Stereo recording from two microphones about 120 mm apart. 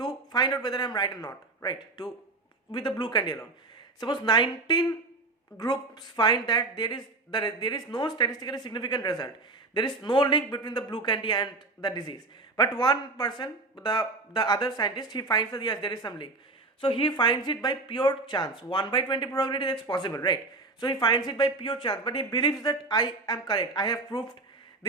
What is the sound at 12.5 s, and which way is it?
Speech, 35° left (ahead or behind).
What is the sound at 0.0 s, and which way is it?
A man's voice, 35° left (ahead or behind).